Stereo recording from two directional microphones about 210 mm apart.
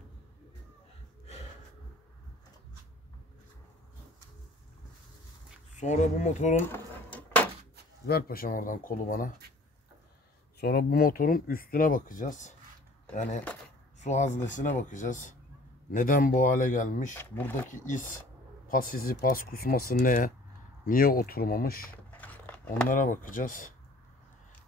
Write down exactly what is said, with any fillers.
Sonra bu motorun, ver paşam oradan kolu bana. Sonra bu motorun üstüne bakacağız. Yani su haznesine bakacağız. Neden bu hale gelmiş? Buradaki iz, pas izi, pas kusması ne? Niye oturmamış? Onlara bakacağız.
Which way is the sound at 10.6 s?
50° left (ahead or behind).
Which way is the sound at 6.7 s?
10° left (ahead or behind).